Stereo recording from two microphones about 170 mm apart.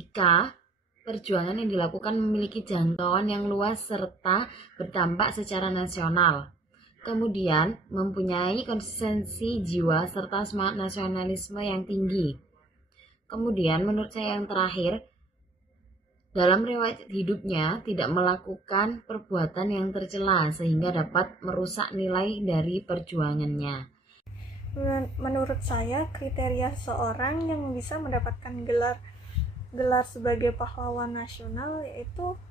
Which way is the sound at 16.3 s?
30° left (ahead or behind).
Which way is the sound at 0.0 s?
30° left (ahead or behind).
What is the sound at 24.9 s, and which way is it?
A woman's voice, 25° left (ahead or behind).